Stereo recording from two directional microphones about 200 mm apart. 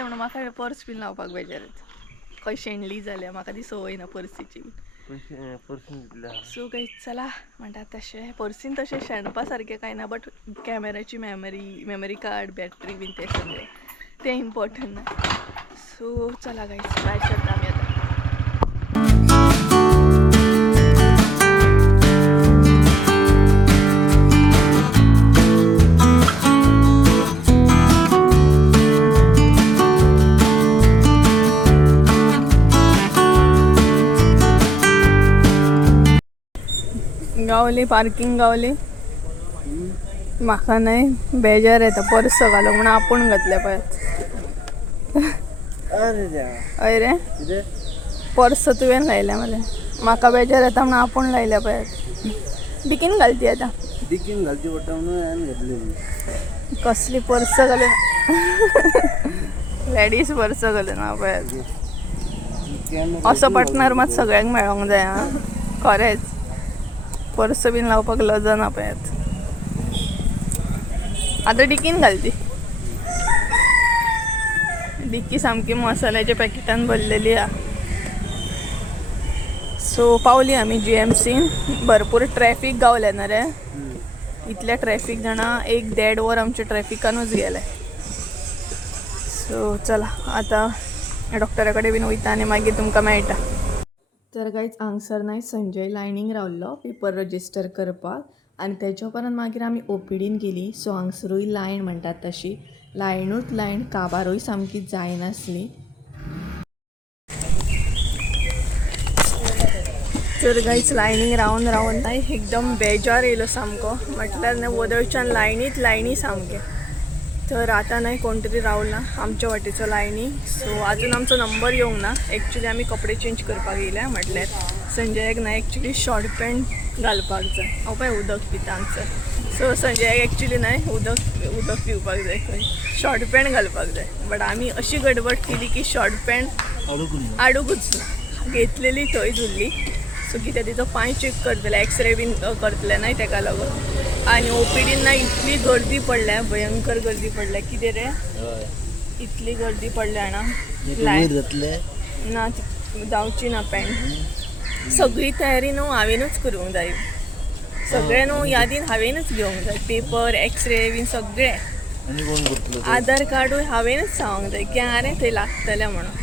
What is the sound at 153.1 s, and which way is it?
Speech, 10° left (ahead or behind).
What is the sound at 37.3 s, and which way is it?
Speech, 10° right (ahead or behind).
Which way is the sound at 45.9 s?
25° right (ahead or behind).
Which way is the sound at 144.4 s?
30° left (ahead or behind).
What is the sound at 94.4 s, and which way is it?
A woman's voice, 20° left (ahead or behind).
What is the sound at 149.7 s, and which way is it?
Speech, centre (ahead or behind).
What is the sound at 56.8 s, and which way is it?
Speech, 5° right (ahead or behind).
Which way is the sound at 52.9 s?
15° right (ahead or behind).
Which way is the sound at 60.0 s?
10° right (ahead or behind).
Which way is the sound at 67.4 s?
10° right (ahead or behind).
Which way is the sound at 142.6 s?
5° left (ahead or behind).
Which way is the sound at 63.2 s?
10° right (ahead or behind).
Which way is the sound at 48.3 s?
5° right (ahead or behind).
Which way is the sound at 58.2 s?
10° right (ahead or behind).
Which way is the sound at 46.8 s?
10° right (ahead or behind).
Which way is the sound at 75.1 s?
15° right (ahead or behind).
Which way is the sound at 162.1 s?
40° left (ahead or behind).